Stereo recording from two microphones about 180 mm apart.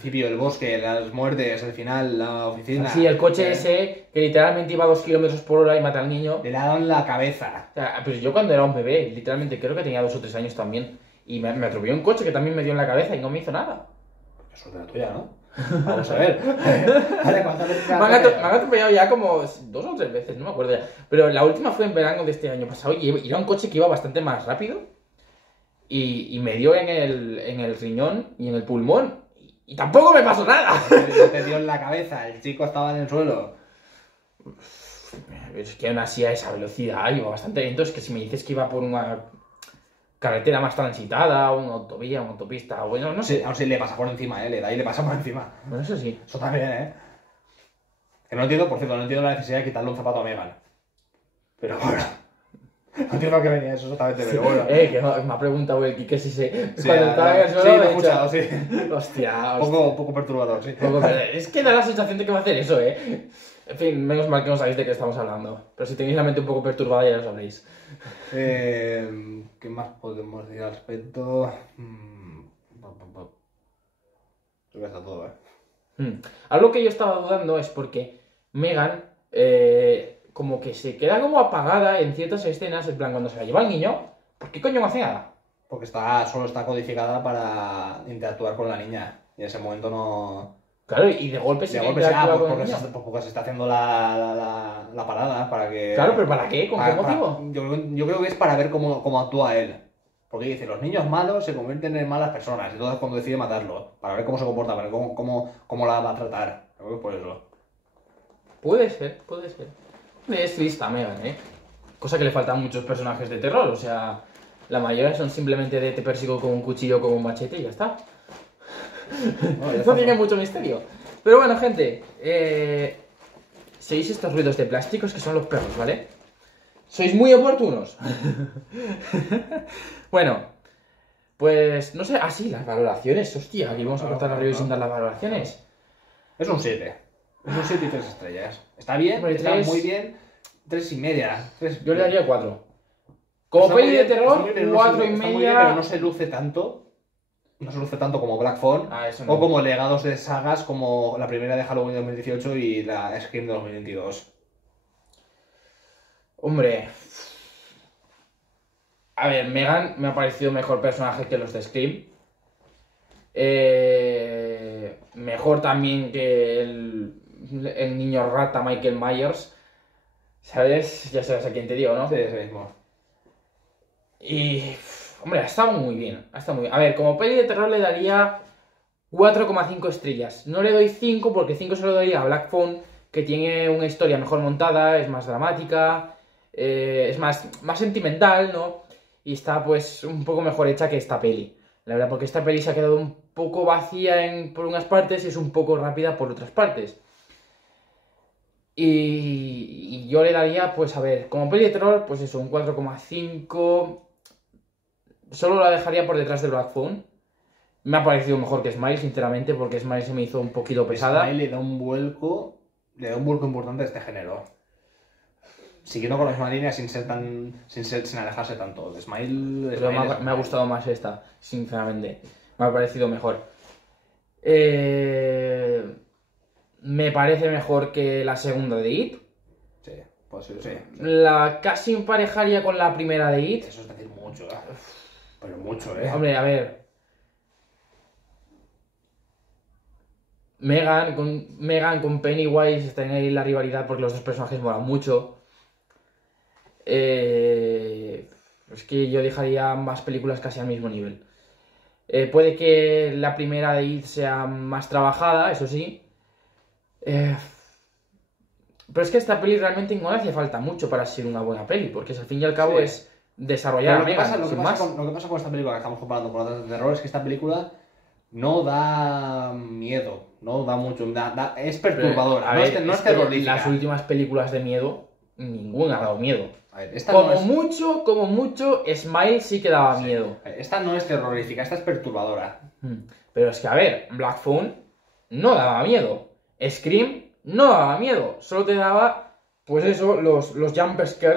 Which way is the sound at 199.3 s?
70° right (ahead or behind).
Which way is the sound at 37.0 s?
70° right (ahead or behind).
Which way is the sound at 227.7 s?
15° right (ahead or behind).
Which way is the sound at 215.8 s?
15° left (ahead or behind).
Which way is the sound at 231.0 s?
10° right (ahead or behind).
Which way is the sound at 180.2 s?
15° right (ahead or behind).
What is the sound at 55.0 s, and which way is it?
Speech, 15° right (ahead or behind).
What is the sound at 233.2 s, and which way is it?
Speech, 15° right (ahead or behind).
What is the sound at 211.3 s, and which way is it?
Speech, 15° left (ahead or behind).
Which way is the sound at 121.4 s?
70° right (ahead or behind).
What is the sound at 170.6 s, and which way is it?
Speech, 70° right (ahead or behind).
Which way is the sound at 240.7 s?
15° right (ahead or behind).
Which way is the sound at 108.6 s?
20° right (ahead or behind).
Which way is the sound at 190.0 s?
15° right (ahead or behind).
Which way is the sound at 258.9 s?
10° right (ahead or behind).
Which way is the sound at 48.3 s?
15° left (ahead or behind).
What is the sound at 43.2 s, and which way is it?
Speech, 15° left (ahead or behind).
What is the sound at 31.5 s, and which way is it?
Speech, 10° left (ahead or behind).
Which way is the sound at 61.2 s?
15° right (ahead or behind).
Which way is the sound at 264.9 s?
15° left (ahead or behind).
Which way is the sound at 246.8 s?
15° right (ahead or behind).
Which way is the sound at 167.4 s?
20° right (ahead or behind).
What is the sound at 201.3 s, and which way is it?
Speech, 15° right (ahead or behind).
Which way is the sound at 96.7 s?
15° left (ahead or behind).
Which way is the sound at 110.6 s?
20° right (ahead or behind).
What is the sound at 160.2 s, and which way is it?
Speech, 20° right (ahead or behind).